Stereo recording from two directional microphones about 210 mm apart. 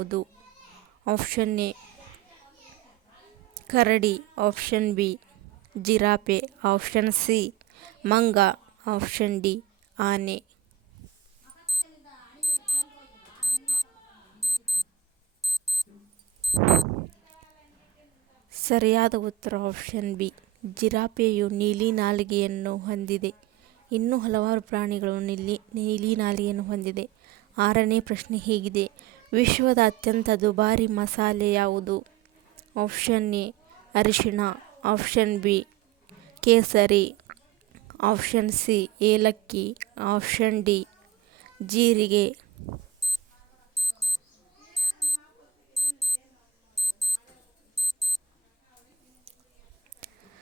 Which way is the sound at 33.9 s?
45° right (ahead or behind).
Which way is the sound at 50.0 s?
50° right (ahead or behind).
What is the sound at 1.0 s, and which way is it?
A woman's voice, 45° right (ahead or behind).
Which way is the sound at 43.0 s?
Centre (ahead or behind).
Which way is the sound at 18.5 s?
45° right (ahead or behind).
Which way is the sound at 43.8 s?
Centre (ahead or behind).